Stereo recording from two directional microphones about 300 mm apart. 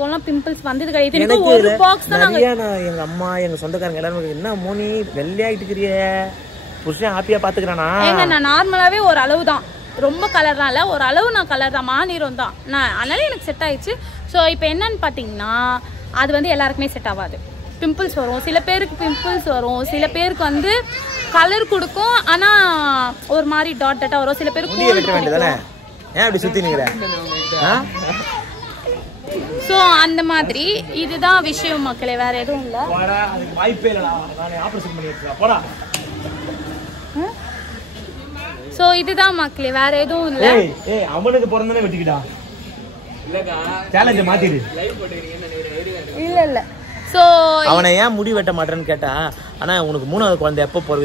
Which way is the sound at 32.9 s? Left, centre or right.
Right.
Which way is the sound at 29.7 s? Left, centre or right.
Centre.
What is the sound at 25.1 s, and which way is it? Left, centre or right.
Speech, centre.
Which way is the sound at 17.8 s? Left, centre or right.
Centre.